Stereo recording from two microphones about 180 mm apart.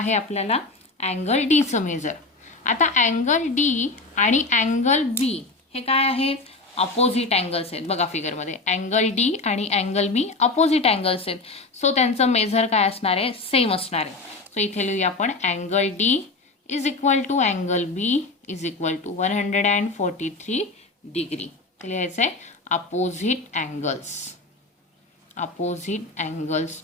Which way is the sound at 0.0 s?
40° left (ahead or behind).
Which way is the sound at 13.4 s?
30° left (ahead or behind).